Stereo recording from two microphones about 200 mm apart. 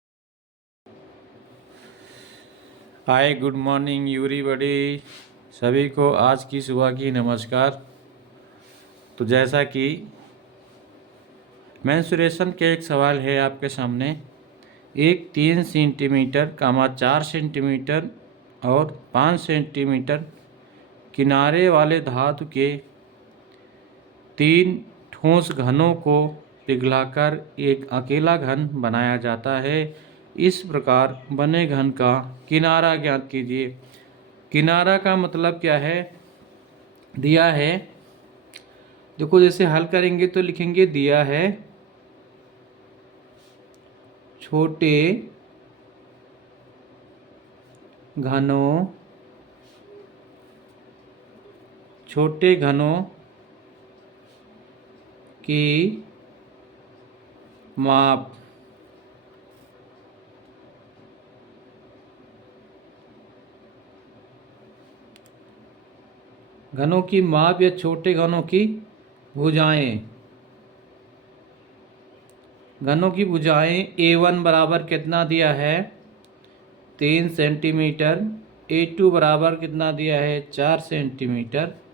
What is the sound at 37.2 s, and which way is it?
Speech, 50° right (ahead or behind).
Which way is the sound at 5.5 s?
55° right (ahead or behind).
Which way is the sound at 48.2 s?
45° right (ahead or behind).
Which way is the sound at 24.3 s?
50° right (ahead or behind).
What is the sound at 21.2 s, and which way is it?
Speech, 50° right (ahead or behind).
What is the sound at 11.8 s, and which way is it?
Speech, 70° right (ahead or behind).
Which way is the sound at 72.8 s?
40° right (ahead or behind).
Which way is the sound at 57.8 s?
40° right (ahead or behind).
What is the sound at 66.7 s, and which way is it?
Speech, 40° right (ahead or behind).